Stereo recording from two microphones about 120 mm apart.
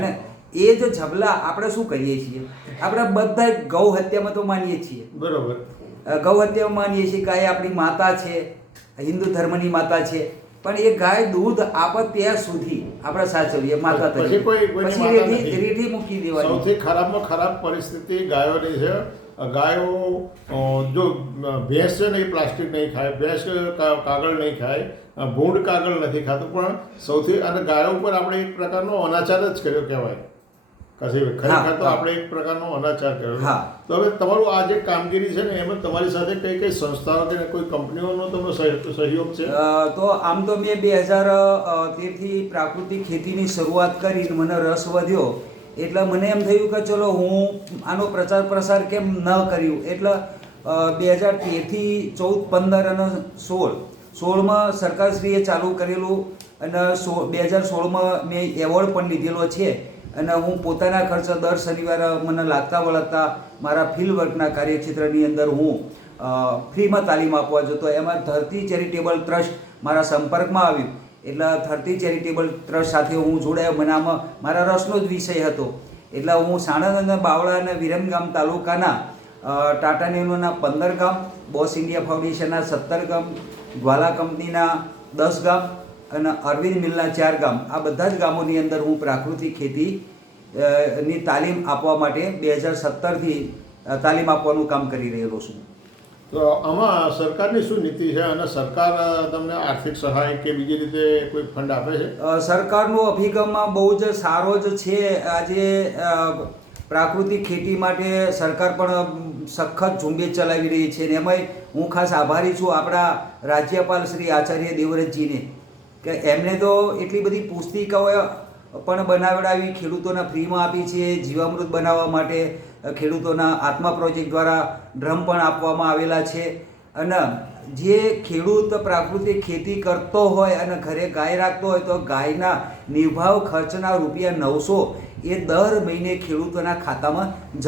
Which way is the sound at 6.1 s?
20° right (ahead or behind).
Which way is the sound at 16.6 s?
45° left (ahead or behind).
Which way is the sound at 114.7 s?
25° right (ahead or behind).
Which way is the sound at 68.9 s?
20° right (ahead or behind).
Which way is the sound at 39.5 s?
25° right (ahead or behind).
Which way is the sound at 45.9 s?
25° right (ahead or behind).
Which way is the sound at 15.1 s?
25° right (ahead or behind).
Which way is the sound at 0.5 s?
20° right (ahead or behind).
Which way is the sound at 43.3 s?
25° right (ahead or behind).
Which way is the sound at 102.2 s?
25° right (ahead or behind).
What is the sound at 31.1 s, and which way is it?
A man's voice, 45° left (ahead or behind).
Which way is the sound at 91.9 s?
25° right (ahead or behind).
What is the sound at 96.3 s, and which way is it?
A man's voice, 45° left (ahead or behind).